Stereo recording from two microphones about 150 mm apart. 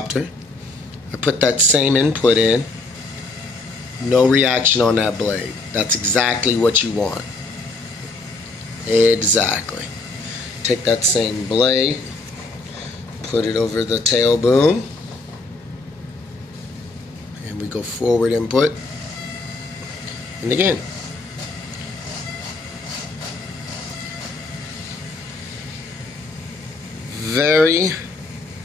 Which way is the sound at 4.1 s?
10° right (ahead or behind).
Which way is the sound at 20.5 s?
15° right (ahead or behind).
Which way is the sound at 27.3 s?
20° right (ahead or behind).